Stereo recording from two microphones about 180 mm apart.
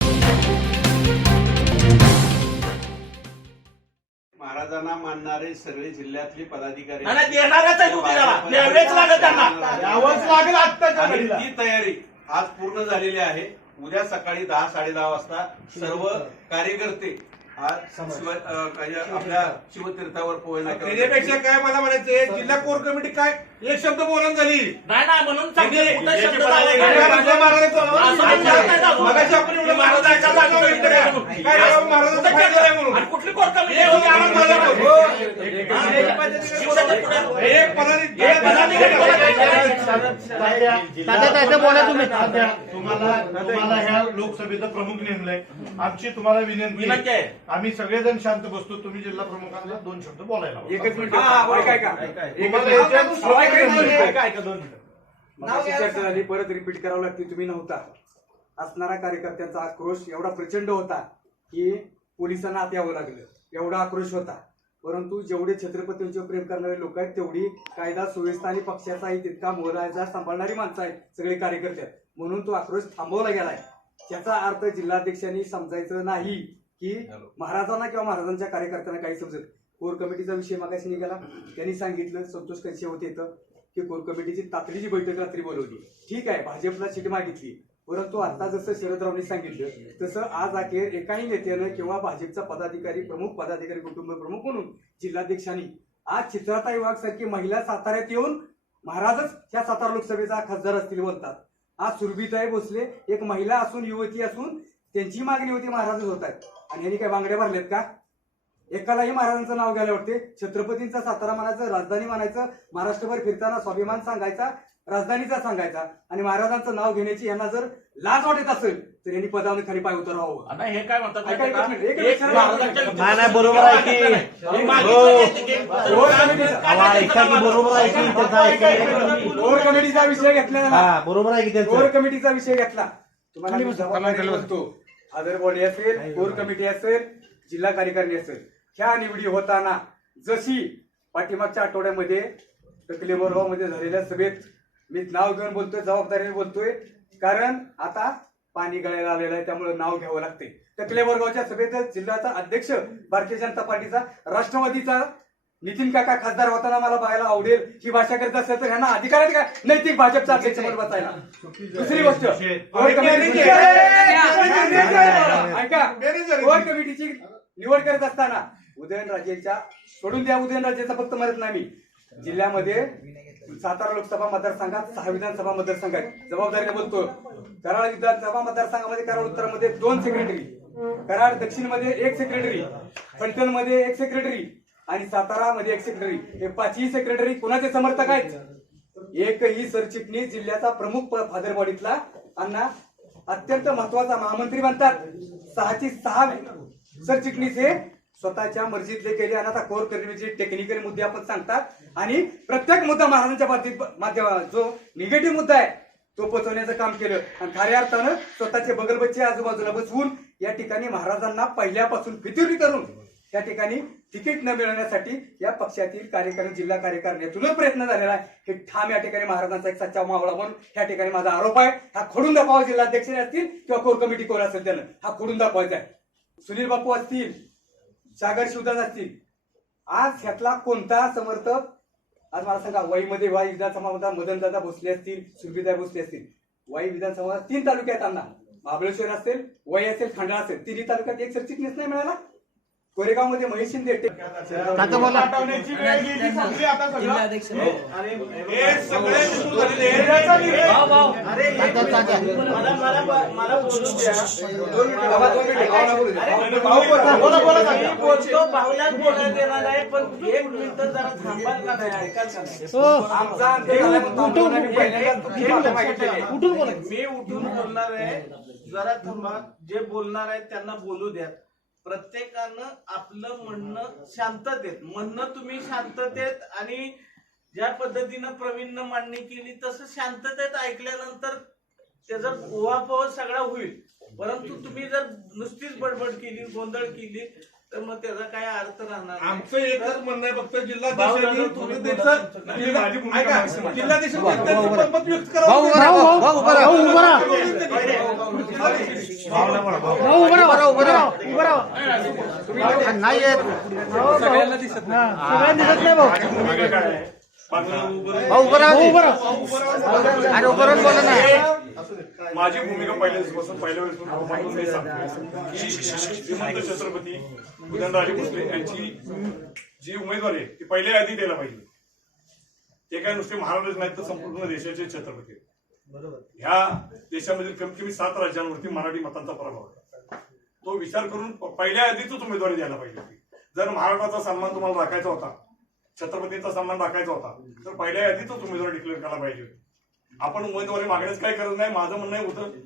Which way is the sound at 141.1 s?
15° left (ahead or behind).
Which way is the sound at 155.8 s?
20° left (ahead or behind).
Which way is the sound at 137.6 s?
15° left (ahead or behind).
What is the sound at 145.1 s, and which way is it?
A man's voice, 20° left (ahead or behind).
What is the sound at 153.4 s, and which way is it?
A man's voice, 20° left (ahead or behind).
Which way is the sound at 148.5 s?
20° left (ahead or behind).